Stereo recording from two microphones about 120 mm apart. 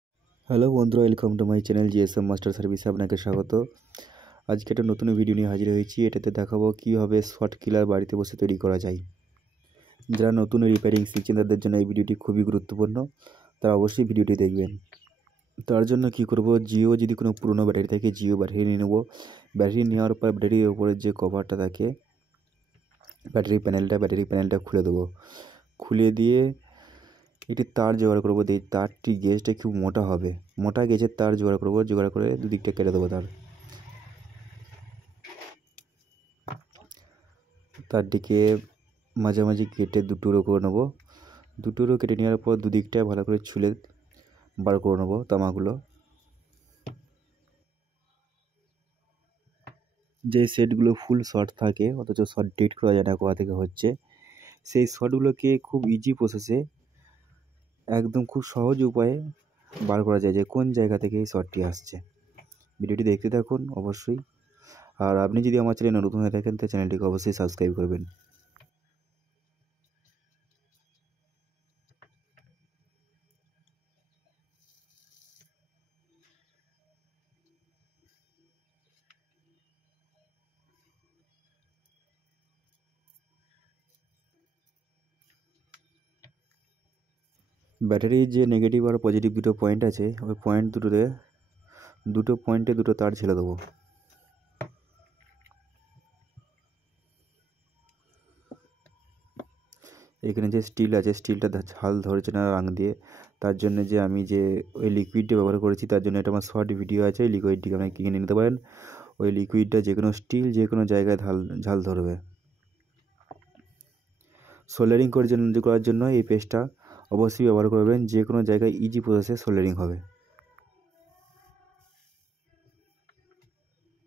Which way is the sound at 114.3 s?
20° right (ahead or behind).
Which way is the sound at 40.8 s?
35° right (ahead or behind).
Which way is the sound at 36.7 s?
35° right (ahead or behind).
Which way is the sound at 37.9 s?
35° right (ahead or behind).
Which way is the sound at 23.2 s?
35° right (ahead or behind).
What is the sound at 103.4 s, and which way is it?
Speech, 25° right (ahead or behind).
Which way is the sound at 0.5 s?
55° right (ahead or behind).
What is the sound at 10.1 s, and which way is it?
Speech, 40° right (ahead or behind).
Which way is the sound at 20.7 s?
35° right (ahead or behind).